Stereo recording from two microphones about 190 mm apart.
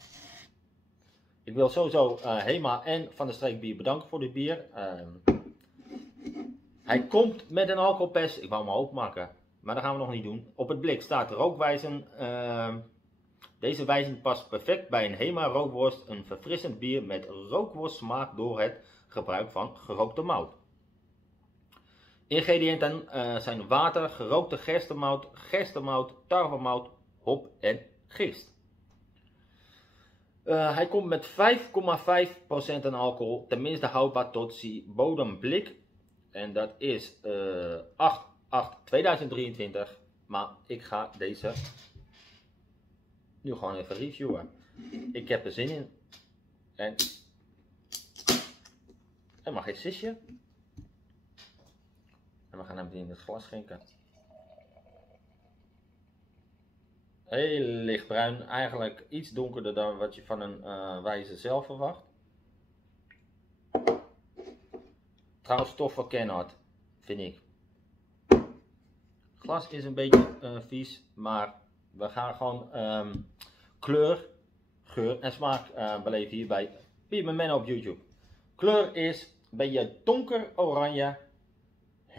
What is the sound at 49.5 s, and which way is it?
Speech, 5° left (ahead or behind).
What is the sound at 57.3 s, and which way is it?
Speech, 5° left (ahead or behind).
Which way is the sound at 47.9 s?
20° left (ahead or behind).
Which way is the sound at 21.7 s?
10° left (ahead or behind).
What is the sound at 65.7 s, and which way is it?
Speech, centre (ahead or behind).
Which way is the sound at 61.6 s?
Centre (ahead or behind).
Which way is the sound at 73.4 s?
5° left (ahead or behind).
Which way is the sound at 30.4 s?
10° left (ahead or behind).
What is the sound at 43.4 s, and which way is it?
Speech, centre (ahead or behind).